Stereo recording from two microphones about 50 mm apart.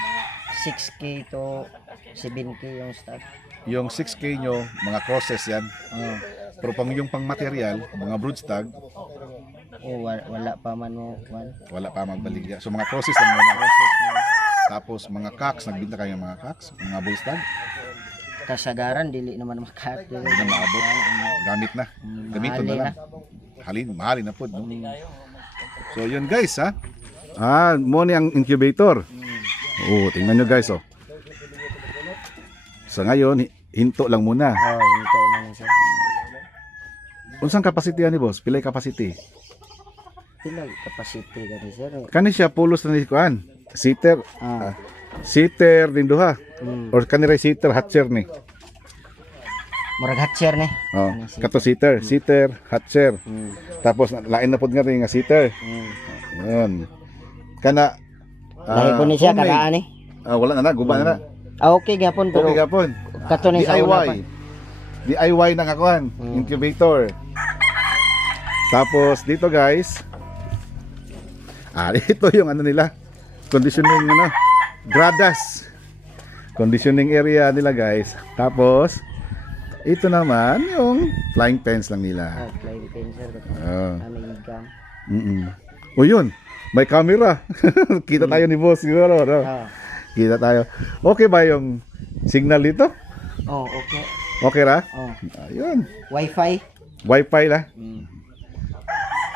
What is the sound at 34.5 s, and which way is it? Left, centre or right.
Chicken, right.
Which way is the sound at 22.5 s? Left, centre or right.
Right.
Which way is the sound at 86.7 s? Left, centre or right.
Left.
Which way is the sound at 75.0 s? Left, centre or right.
Left.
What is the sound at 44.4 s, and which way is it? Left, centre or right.
Speech, left.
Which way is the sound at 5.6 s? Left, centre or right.
Right.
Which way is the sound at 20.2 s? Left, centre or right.
Right.